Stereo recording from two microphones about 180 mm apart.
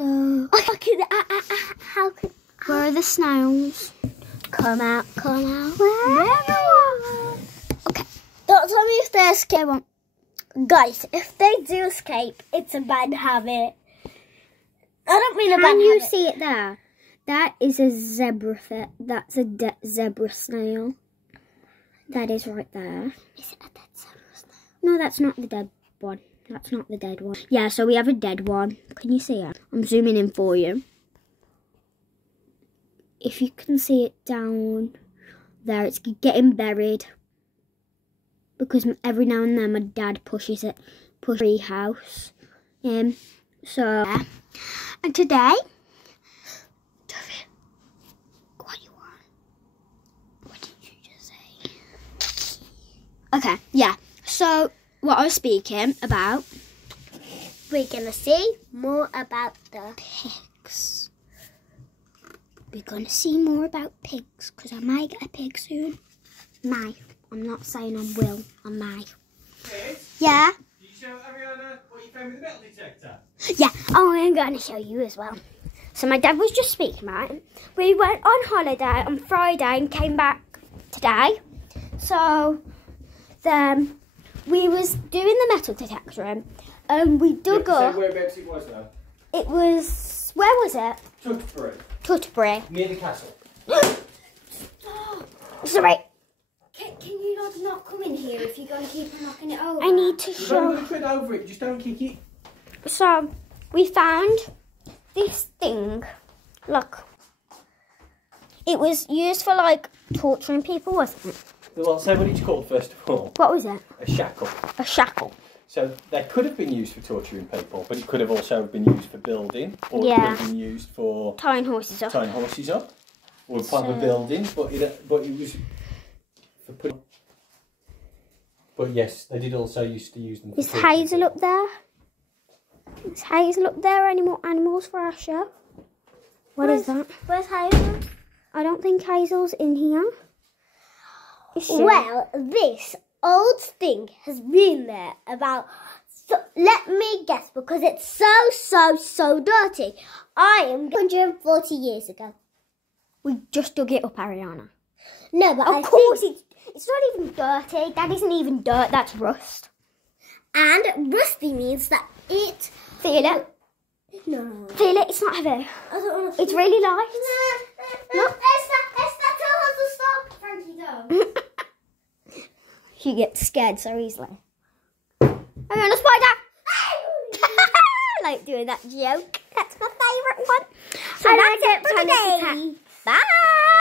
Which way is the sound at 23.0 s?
10° right (ahead or behind).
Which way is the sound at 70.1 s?
10° right (ahead or behind).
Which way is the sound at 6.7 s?
10° right (ahead or behind).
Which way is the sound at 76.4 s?
30° right (ahead or behind).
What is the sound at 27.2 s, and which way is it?
Speech, 5° left (ahead or behind).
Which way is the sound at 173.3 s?
45° right (ahead or behind).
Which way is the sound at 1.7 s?
10° right (ahead or behind).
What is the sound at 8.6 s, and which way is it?
A child's voice, 20° right (ahead or behind).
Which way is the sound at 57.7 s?
Centre (ahead or behind).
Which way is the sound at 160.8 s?
60° right (ahead or behind).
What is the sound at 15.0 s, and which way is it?
A child's voice, 10° right (ahead or behind).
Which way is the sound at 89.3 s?
10° left (ahead or behind).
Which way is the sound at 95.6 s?
5° left (ahead or behind).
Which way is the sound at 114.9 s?
Centre (ahead or behind).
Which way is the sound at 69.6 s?
Centre (ahead or behind).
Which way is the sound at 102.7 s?
10° left (ahead or behind).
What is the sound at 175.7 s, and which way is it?
A woman's voice, centre (ahead or behind).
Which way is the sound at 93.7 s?
5° left (ahead or behind).